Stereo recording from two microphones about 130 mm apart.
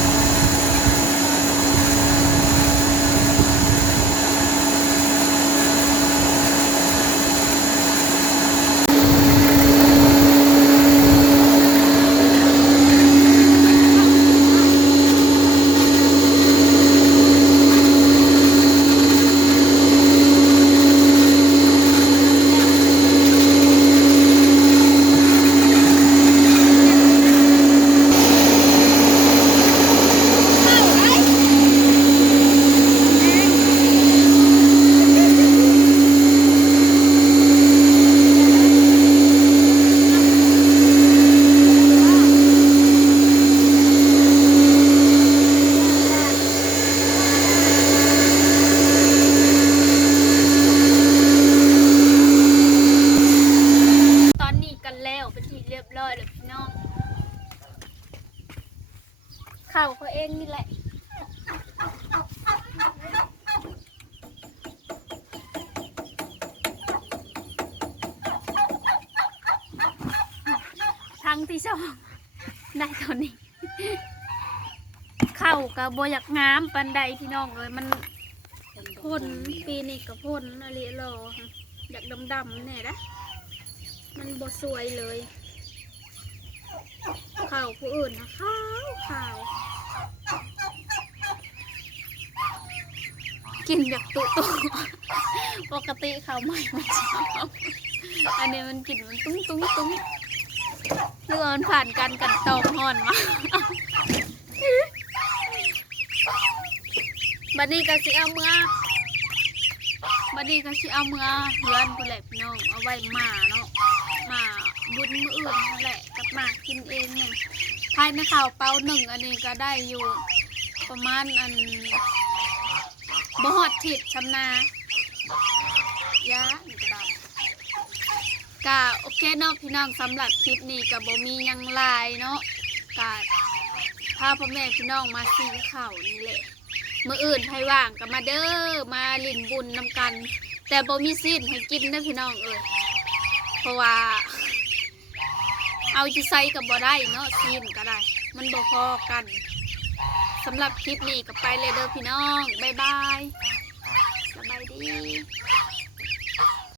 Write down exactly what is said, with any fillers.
ข่าวเขาเองนี่แหละทางที่สองได้ตอนนี้เข้ากับโบอยากงามปันใดพี่น้องเลยมันพ่นปีนี้กับพ่นอะไรรออยากดำๆเนี่ยนะมันโบสวยเลยข่าวผู้อื่นนะขาวขาวกินแบบตุตุปกติข่าวใหม่มันชอบอันนี้มันกินมันตุ้งตุ้งตุ้งเรื่องผ่านการกันตองห่อนมาบัดนี้ก็สิเอาเมื่อบัดนี้ก็สิเอาเมื่อเพื่อนคนแหละพี่น้องเอาไว้หมาเนาะหมาบุญมืออื่นนั่นแหละกับหมากินเองเนี่ยภายในข่าวเปาหนึ่งอันนี้ก็ได้อยู่ประมาณอันบ่ฮอดถิดชำนายะนี่ก็ได้ก็โอเคเนาะพี่น้องสำหรับคลิปนี้ก็บ่มียังลายเนาะก็พาพ่อแม่พี่น้องมาซีข่าวนี่แหละมื้ออื่นไผว่างก็มาเด้อมาลิ้นบุญนำกันแต่บ่มีซีนให้กินนะพี่น้องเอ้ยเพราะว่าเอาจะใส่กับบ่ได้เนาะซีนก็ได้มันบ่พอกันสำหรับคลิปนี้ก็ไปเลยเด้อพี่น้องบ๊ายบายสบายดี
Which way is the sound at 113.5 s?
20° left (ahead or behind).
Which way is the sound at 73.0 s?
Centre (ahead or behind).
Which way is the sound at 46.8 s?
10° left (ahead or behind).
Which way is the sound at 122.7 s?
30° left (ahead or behind).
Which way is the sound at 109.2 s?
60° left (ahead or behind).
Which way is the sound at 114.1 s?
10° left (ahead or behind).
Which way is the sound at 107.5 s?
Centre (ahead or behind).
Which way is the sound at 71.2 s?
15° left (ahead or behind).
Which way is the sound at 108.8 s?
75° left (ahead or behind).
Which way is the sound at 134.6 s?
Centre (ahead or behind).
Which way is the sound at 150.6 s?
Centre (ahead or behind).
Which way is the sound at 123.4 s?
5° left (ahead or behind).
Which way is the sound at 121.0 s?
10° left (ahead or behind).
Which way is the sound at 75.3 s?
5° left (ahead or behind).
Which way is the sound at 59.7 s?
25° left (ahead or behind).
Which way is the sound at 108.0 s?
20° right (ahead or behind).